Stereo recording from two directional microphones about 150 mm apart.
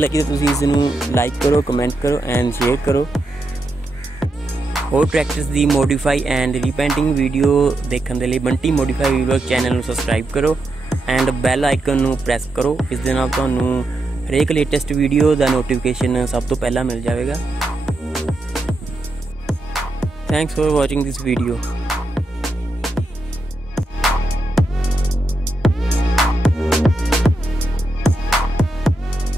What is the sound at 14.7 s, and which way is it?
Speech, centre (ahead or behind).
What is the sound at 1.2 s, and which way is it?
Music, 15° left (ahead or behind).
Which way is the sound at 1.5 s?
20° left (ahead or behind).